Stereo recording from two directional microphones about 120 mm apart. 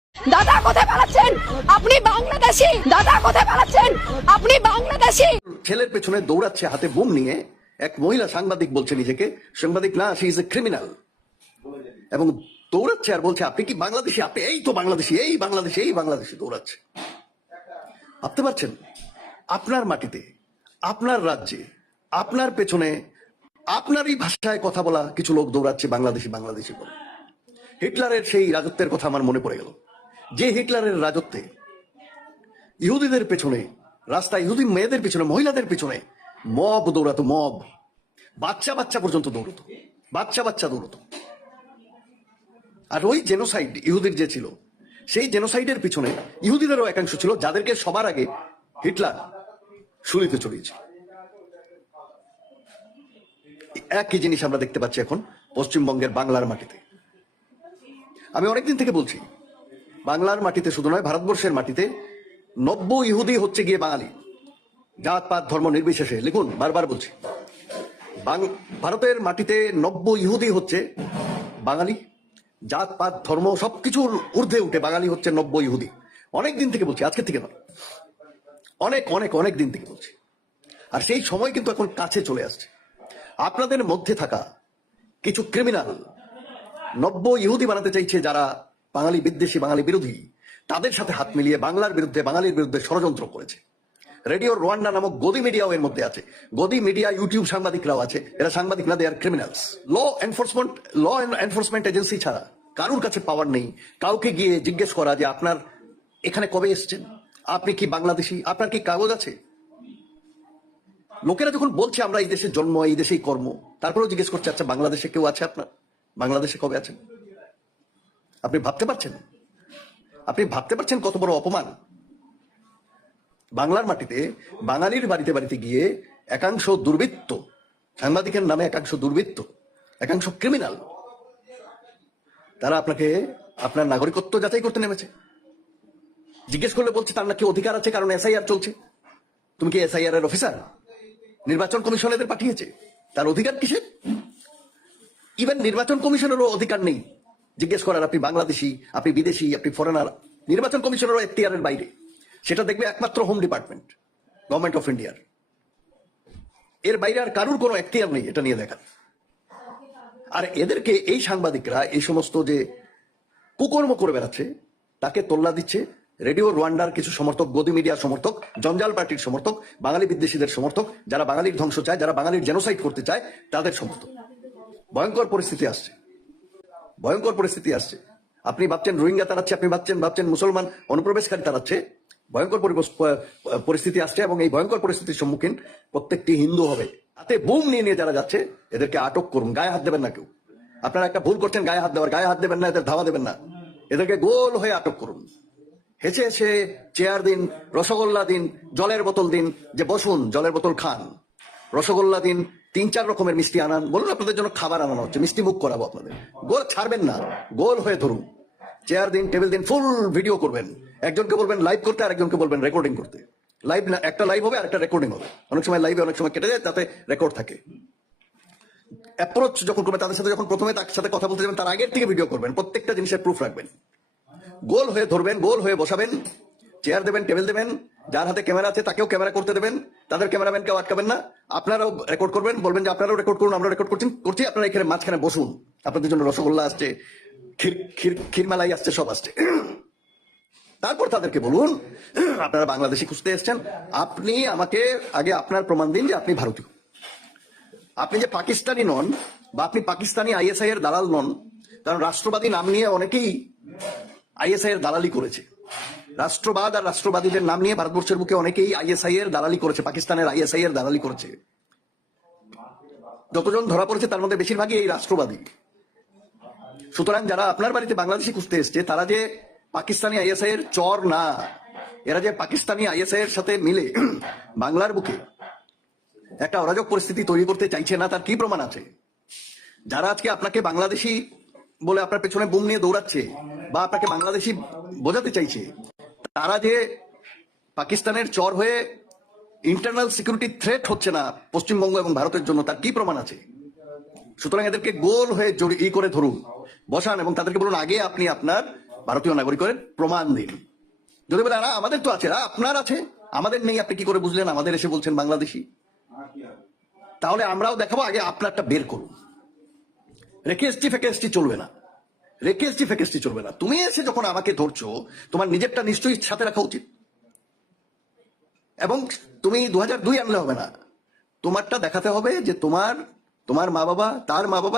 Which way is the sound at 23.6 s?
5° left (ahead or behind).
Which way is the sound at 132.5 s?
10° left (ahead or behind).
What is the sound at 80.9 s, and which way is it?
A man's voice, 15° left (ahead or behind).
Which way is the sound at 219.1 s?
10° left (ahead or behind).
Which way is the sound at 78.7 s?
15° left (ahead or behind).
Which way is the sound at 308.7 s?
20° left (ahead or behind).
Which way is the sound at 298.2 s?
20° left (ahead or behind).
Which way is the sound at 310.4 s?
15° left (ahead or behind).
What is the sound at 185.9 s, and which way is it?
A man's voice, 15° left (ahead or behind).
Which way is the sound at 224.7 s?
5° left (ahead or behind).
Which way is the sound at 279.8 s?
15° left (ahead or behind).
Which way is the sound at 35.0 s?
15° left (ahead or behind).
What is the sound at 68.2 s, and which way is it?
Speech, 15° left (ahead or behind).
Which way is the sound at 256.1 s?
15° left (ahead or behind).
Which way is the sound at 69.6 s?
15° left (ahead or behind).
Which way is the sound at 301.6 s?
15° left (ahead or behind).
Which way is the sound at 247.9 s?
20° left (ahead or behind).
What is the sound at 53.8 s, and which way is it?
Speech, 10° left (ahead or behind).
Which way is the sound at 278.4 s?
20° left (ahead or behind).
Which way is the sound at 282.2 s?
20° left (ahead or behind).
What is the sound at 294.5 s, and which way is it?
A man's voice, 10° left (ahead or behind).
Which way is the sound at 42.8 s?
15° left (ahead or behind).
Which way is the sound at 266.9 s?
20° left (ahead or behind).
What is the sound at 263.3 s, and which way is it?
Speech, 15° left (ahead or behind).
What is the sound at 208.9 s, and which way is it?
A man's voice, 15° left (ahead or behind).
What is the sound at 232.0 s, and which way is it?
Speech, 20° left (ahead or behind).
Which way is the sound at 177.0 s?
15° left (ahead or behind).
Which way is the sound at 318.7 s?
15° left (ahead or behind).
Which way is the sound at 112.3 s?
15° left (ahead or behind).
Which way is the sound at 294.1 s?
20° left (ahead or behind).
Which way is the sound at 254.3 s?
15° left (ahead or behind).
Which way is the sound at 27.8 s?
15° left (ahead or behind).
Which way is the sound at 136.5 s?
15° left (ahead or behind).